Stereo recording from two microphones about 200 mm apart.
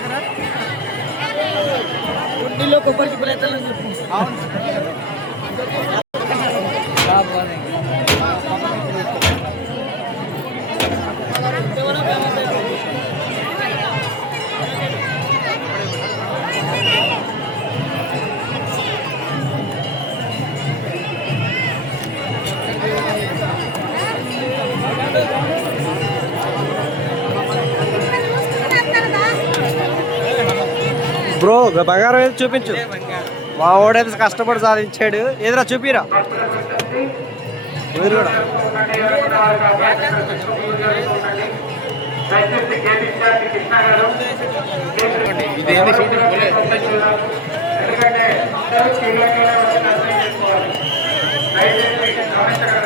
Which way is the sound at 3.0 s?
55° right (ahead or behind).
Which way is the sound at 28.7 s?
55° right (ahead or behind).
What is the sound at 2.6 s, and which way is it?
Chatter, 40° right (ahead or behind).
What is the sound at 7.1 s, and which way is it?
Music, 50° left (ahead or behind).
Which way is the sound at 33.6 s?
Centre (ahead or behind).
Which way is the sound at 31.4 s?
15° right (ahead or behind).